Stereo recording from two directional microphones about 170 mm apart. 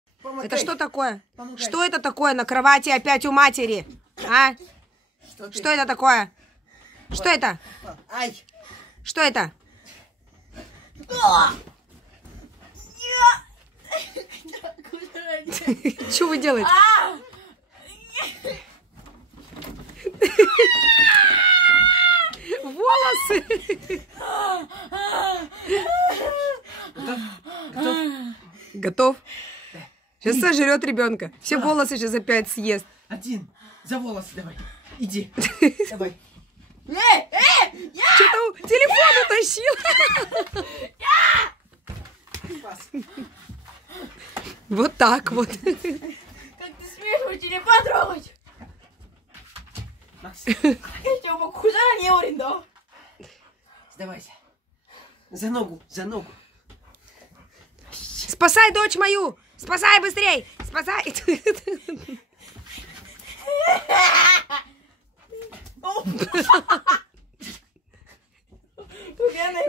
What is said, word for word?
Помогай. Это что такое? Помогай. Что это такое на кровати опять у матери? А? Что, что это такое? Вот. Что это? Ай. Что это? Что вы делаете? Волосы. Готов? Готов? Готов? Сейчас сожрет ребенка. Все да. волосы сейчас опять съест. Один. За волосы давай. Иди. Давай. Что-то телефон утащил. Вот так вот. Как ты смеешь мой телефон трогать? Макс. Я тебя могу куда не орендовал. Сдавайся. За ногу, за ногу. Спасай дочь мою! Спасай быстрей! Спасай!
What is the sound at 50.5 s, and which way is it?
Speech, 5° right (ahead or behind).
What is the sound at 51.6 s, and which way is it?
Speech, 35° left (ahead or behind).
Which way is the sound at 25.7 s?
5° left (ahead or behind).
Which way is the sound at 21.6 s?
30° left (ahead or behind).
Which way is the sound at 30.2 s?
5° left (ahead or behind).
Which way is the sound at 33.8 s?
5° right (ahead or behind).